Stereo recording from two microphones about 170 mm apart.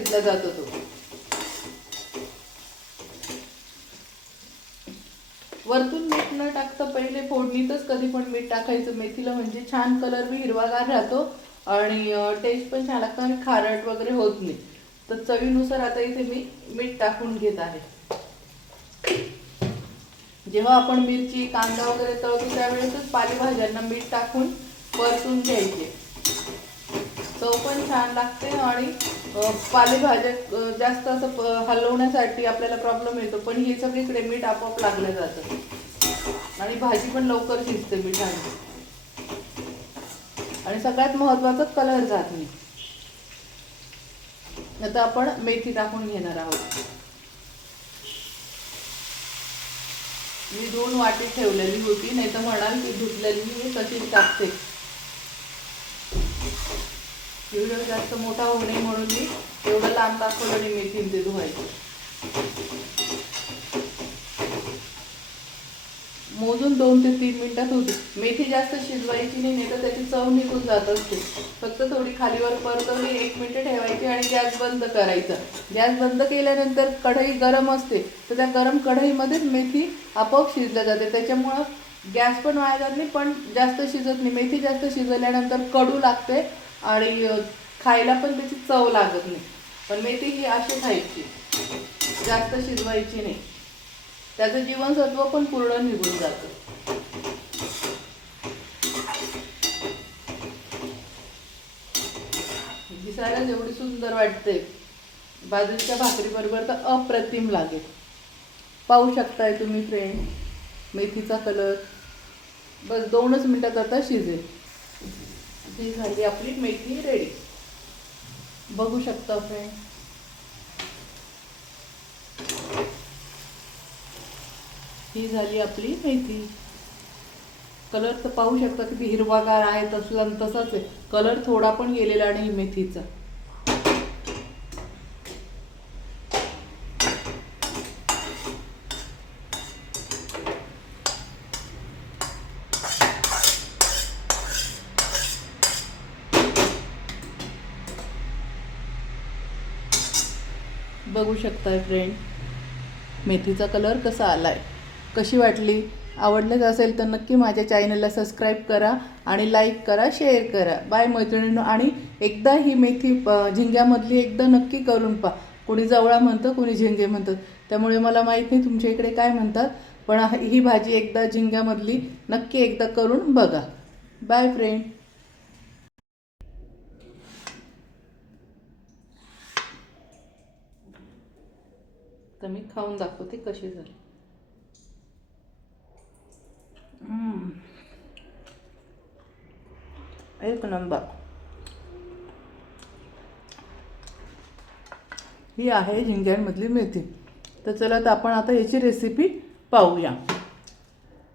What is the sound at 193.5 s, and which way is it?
Tick-tock, 10° left (ahead or behind).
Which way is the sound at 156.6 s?
20° left (ahead or behind).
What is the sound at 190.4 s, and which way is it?
Speech, 10° left (ahead or behind).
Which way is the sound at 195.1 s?
20° left (ahead or behind).